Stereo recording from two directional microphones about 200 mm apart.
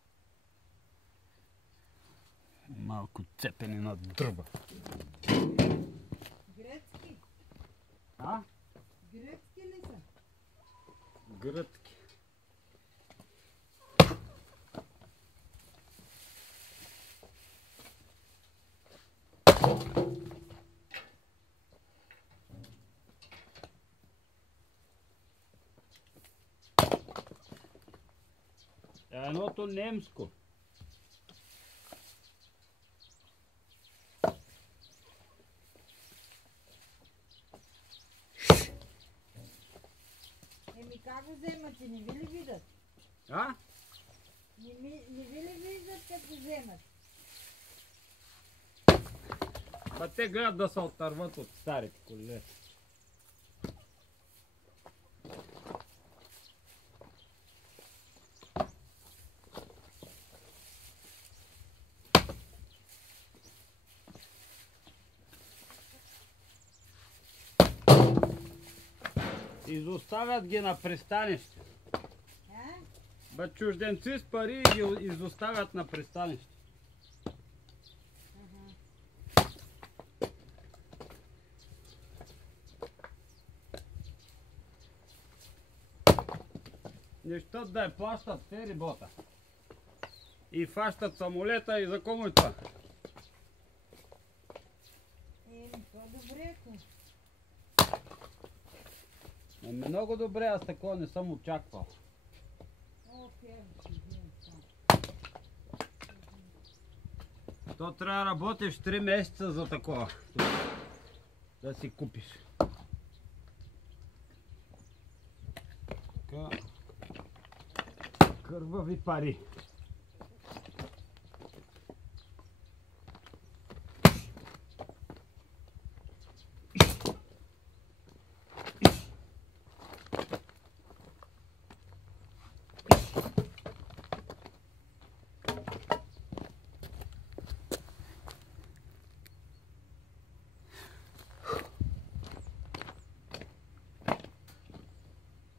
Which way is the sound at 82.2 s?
10° left (ahead or behind).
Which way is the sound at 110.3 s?
10° right (ahead or behind).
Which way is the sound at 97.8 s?
Centre (ahead or behind).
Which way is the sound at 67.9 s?
25° left (ahead or behind).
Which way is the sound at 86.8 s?
Centre (ahead or behind).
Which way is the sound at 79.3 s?
Centre (ahead or behind).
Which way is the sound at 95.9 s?
40° right (ahead or behind).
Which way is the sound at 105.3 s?
10° left (ahead or behind).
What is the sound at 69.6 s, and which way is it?
Speech, 15° left (ahead or behind).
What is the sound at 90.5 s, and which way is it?
Speech, 5° left (ahead or behind).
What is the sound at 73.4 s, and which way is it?
Speech, centre (ahead or behind).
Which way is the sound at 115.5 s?
Centre (ahead or behind).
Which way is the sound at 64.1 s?
Centre (ahead or behind).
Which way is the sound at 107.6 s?
Centre (ahead or behind).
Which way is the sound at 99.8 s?
Centre (ahead or behind).